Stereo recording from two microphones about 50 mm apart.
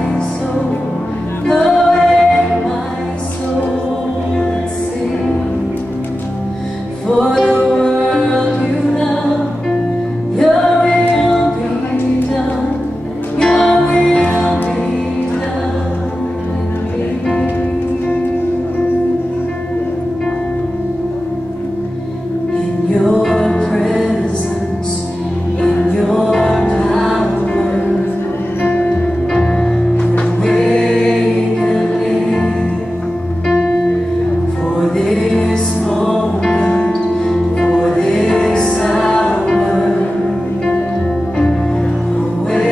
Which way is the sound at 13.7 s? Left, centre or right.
Centre.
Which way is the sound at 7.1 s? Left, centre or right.
Centre.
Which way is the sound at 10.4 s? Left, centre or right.
Centre.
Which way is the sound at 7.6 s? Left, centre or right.
Centre.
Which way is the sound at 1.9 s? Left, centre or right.
Centre.